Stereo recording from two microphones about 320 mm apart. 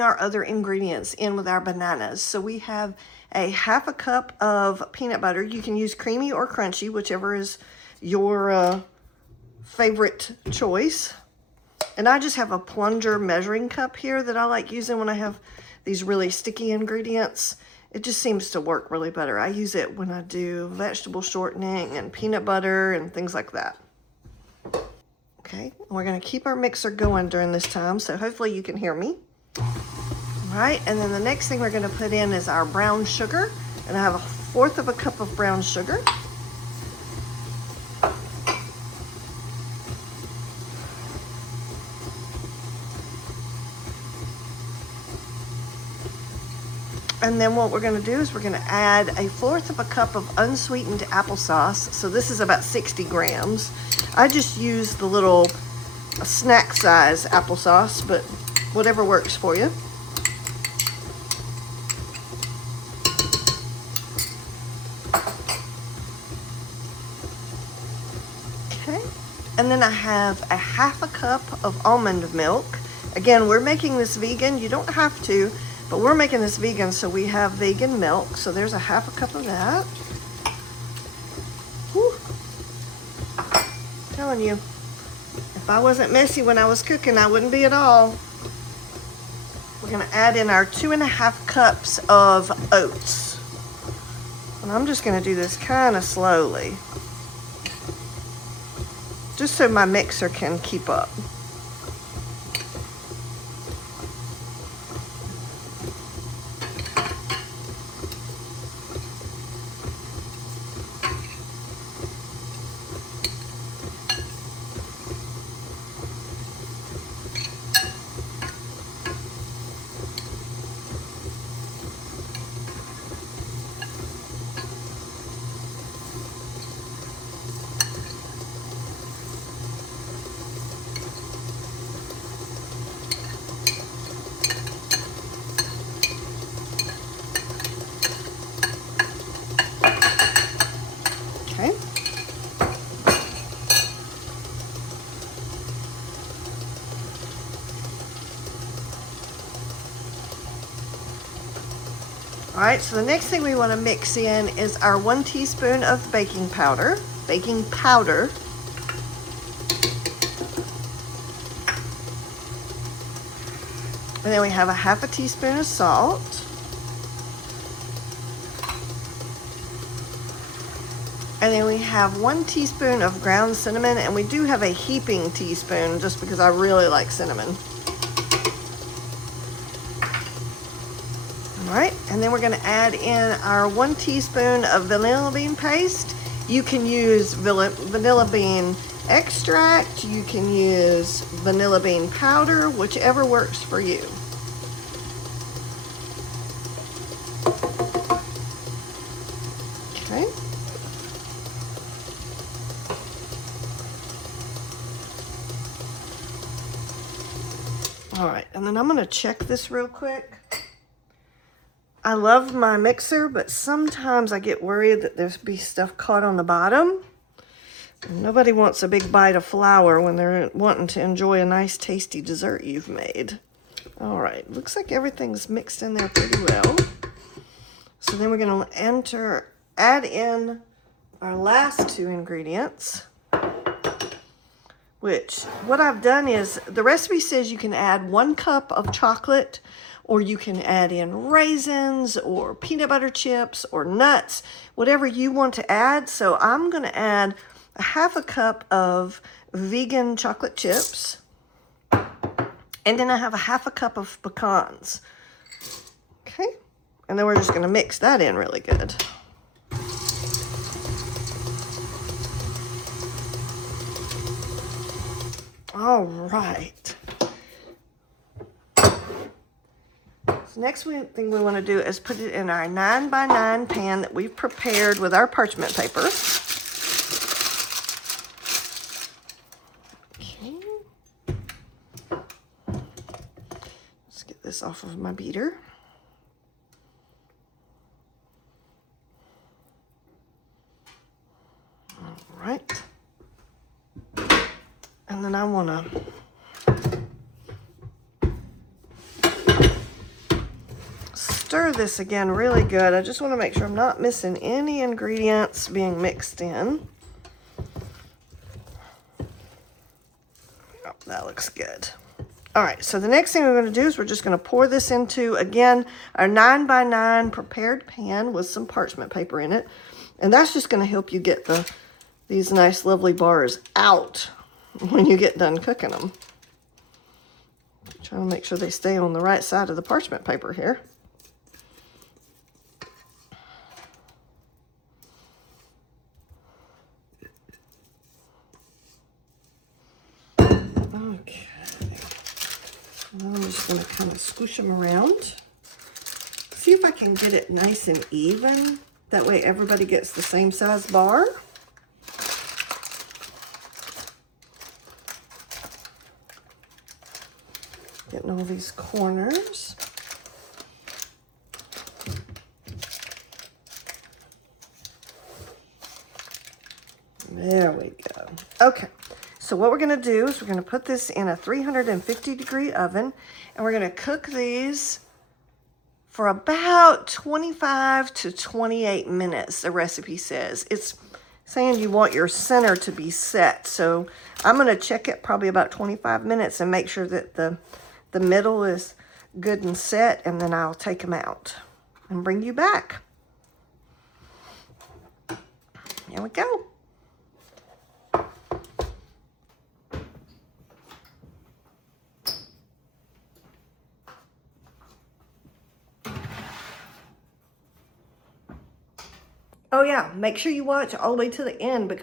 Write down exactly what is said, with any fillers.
our other ingredients in with our bananas. So we have a half a cup of peanut butter. You can use creamy or crunchy, whichever is your uh, favorite choice. And I just have a plunger measuring cup here that I like using when I have these really sticky ingredients. It just seems to work really better. I use it when I do vegetable shortening and peanut butter and things like that. Okay, we're gonna keep our mixer going during this time, so hopefully you can hear me. All right, and then the next thing we're gonna put in is our brown sugar, and I have a fourth of a cup of brown sugar. And then what we're gonna do is we're gonna add a fourth of a cup of unsweetened applesauce. So this is about sixty grams. I just use the little snack size applesauce, but whatever works for you. Okay, and then I have a half a cup of almond milk. Again, we're making this vegan. You don't have to, but we're making this vegan, so we have vegan milk. So there's a half a cup of that. Whew. I'm telling you, if I wasn't messy when I was cooking, I wouldn't be at all. We're gonna add in our two and a half cups of oats. And I'm just gonna do this kind of slowly, just so my mixer can keep up. All right, so the next thing we want to mix in is our one teaspoon of baking powder. Baking powder. And then we have a half a teaspoon of salt. And then we have one teaspoon of ground cinnamon, and we do have a heaping teaspoon just because I really like cinnamon. All right, and then we're gonna add in our one teaspoon of vanilla bean paste. You can use vanilla bean extract, you can use vanilla bean powder, whichever works for you. Okay. All right, and then I'm gonna check this real quick. I love my mixer, but sometimes I get worried that there's be stuff caught on the bottom. Nobody wants a big bite of flour when they're wanting to enjoy a nice tasty dessert you've made. All right, looks like everything's mixed in there pretty well. So then we're gonna enter, add in our last two ingredients, which what I've done is, the recipe says you can add one cup of chocolate, or you can add in raisins or peanut butter chips or nuts, whatever you want to add. So I'm gonna add a half a cup of vegan chocolate chips, and then I have a half a cup of pecans. Okay, and then we're just gonna mix that in really good. All right. So next thing we want to do is put it in our nine by nine pan that we've prepared with our parchment paper. Okay. Let's get this off of my beater. All right. And then I want to stir this again really good. I just want to make sure I'm not missing any ingredients being mixed in. Oh, that looks good. All right, so the next thing we're going to do is we're just going to pour this into, again, our nine by nine prepared pan with some parchment paper in it. And that's just going to help you get the these nice lovely bars out when you get done cooking them. Trying to make sure they stay on the right side of the parchment paper here. Okay. Now I'm just going to kind of squish them around. See if I can get it nice and even. That way everybody gets the same size bar. Getting all these corners. There we go. Okay, so what we're going to do is we're going to put this in a three hundred fifty degree oven, and we're going to cook these for about twenty-five to twenty-eight minutes, the recipe says. It's saying you want your center to be set, so I'm going to check it probably about twenty-five minutes and make sure that the The middle is good and set, and then I'll take them out and bring you back. Here we go. Oh yeah, make sure you watch all the way to the end because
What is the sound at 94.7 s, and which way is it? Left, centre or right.
Speech, centre.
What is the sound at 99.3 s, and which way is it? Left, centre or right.
Speech, centre.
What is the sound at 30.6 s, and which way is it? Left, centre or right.
Speech, centre.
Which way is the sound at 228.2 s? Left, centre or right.
Centre.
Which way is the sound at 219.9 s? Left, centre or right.
Left.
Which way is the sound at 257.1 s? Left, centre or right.
Centre.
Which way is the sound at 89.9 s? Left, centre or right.
Centre.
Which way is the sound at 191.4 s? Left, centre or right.
Centre.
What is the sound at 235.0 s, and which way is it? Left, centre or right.
Speech, centre.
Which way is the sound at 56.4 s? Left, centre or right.
Centre.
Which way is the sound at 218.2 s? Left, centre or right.
Left.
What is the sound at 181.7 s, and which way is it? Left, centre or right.
Speech, centre.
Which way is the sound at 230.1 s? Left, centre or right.
Centre.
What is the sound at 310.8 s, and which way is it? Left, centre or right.
Speech, centre.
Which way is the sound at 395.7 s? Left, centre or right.
Centre.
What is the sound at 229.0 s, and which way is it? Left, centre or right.
Speech, centre.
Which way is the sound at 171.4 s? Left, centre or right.
Centre.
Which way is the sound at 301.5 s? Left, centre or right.
Centre.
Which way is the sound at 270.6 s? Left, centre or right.
Centre.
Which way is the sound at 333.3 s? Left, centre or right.
Centre.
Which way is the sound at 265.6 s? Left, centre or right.
Centre.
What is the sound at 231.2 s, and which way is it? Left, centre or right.
Speech, centre.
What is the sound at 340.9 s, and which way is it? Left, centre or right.
Beatboxing, centre.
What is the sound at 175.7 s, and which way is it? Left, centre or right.
Speech, centre.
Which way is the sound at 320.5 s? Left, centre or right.
Centre.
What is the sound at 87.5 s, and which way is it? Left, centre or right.
A woman's voice, centre.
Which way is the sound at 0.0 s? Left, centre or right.
Centre.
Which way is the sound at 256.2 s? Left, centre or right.
Centre.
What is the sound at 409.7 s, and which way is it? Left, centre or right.
Speech, centre.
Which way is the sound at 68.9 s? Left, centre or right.
Centre.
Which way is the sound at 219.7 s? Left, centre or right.
Left.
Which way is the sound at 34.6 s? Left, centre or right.
Centre.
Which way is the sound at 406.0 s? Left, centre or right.
Centre.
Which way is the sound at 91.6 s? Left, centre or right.
Centre.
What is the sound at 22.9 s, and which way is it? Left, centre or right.
Speech, centre.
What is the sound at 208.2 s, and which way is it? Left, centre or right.
Speech, centre.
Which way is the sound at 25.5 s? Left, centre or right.
Centre.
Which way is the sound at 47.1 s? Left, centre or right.
Centre.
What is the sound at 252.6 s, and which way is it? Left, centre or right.
Speech, centre.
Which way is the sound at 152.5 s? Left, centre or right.
Centre.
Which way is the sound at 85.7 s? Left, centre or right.
Left.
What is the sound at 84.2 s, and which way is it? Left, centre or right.
Speech, centre.